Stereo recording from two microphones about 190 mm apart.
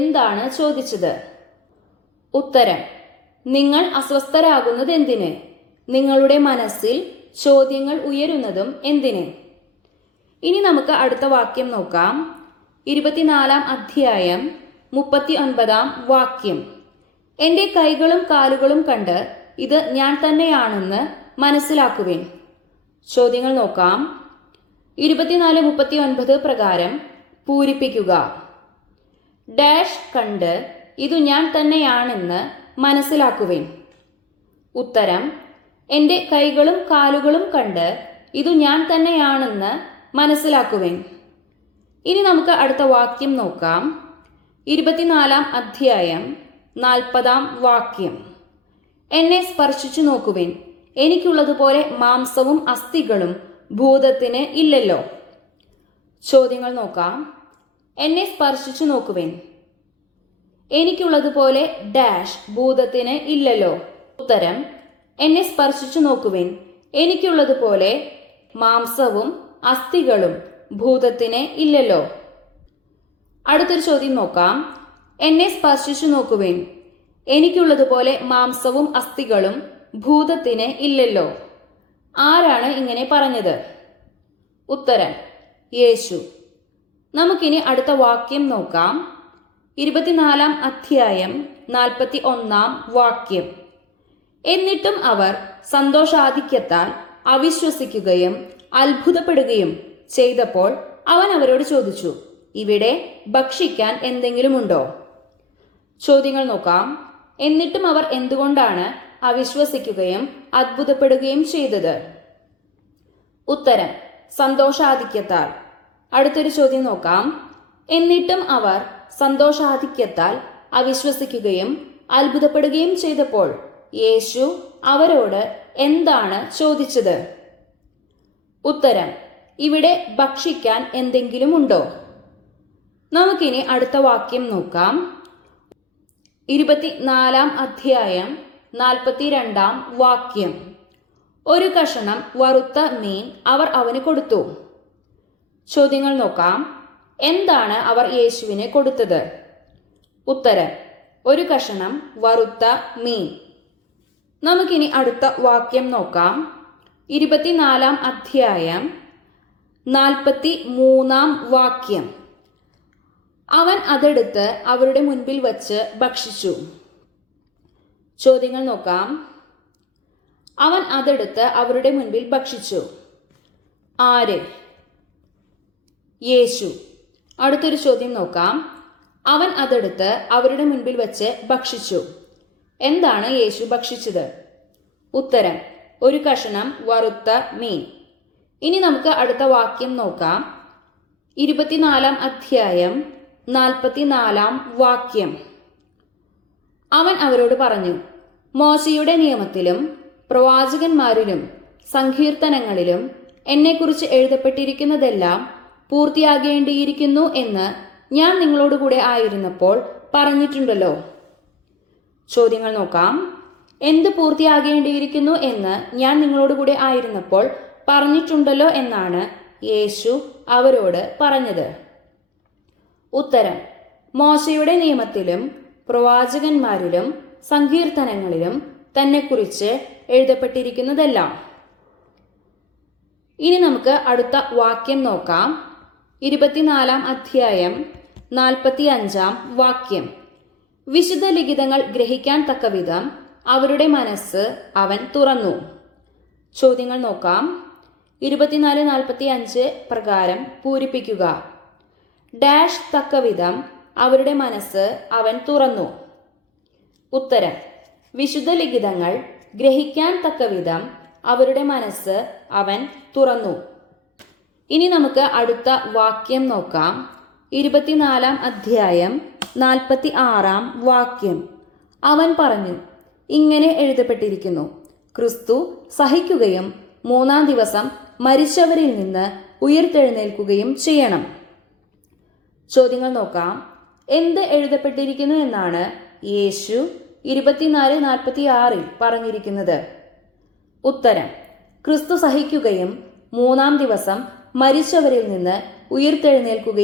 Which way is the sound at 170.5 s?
45° left (ahead or behind).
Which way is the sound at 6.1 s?
40° left (ahead or behind).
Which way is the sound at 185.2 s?
40° left (ahead or behind).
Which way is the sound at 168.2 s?
40° left (ahead or behind).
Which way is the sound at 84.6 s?
50° left (ahead or behind).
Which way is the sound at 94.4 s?
40° left (ahead or behind).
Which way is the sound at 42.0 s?
40° left (ahead or behind).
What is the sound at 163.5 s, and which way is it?
A woman's voice, 35° left (ahead or behind).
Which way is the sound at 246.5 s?
45° left (ahead or behind).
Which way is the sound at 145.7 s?
40° left (ahead or behind).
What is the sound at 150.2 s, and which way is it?
A woman's voice, 40° left (ahead or behind).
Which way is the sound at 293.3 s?
40° left (ahead or behind).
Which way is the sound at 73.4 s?
45° left (ahead or behind).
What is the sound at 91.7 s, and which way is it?
Speech, 40° left (ahead or behind).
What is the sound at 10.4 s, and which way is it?
A woman's voice, 40° left (ahead or behind).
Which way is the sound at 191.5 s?
35° left (ahead or behind).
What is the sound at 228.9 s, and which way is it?
A woman's voice, 40° left (ahead or behind).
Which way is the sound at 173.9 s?
40° left (ahead or behind).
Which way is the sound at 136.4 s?
40° left (ahead or behind).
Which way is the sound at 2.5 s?
40° left (ahead or behind).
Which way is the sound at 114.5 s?
40° left (ahead or behind).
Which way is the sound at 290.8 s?
35° left (ahead or behind).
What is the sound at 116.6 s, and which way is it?
A woman's voice, 45° left (ahead or behind).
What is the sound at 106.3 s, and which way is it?
A woman's voice, 40° left (ahead or behind).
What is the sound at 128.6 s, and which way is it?
A woman's voice, 40° left (ahead or behind).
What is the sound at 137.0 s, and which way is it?
A woman's voice, 40° left (ahead or behind).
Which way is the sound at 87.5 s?
40° left (ahead or behind).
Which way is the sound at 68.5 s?
45° left (ahead or behind).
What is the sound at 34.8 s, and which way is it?
Speech, 45° left (ahead or behind).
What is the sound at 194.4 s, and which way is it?
A woman's voice, 50° left (ahead or behind).